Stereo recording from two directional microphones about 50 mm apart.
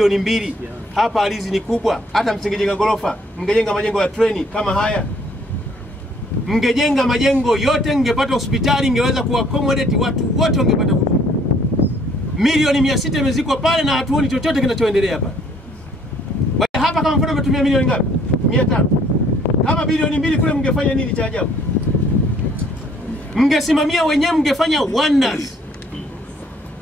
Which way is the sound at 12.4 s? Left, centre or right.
Centre.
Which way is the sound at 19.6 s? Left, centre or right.
Centre.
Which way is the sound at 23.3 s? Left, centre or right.
Centre.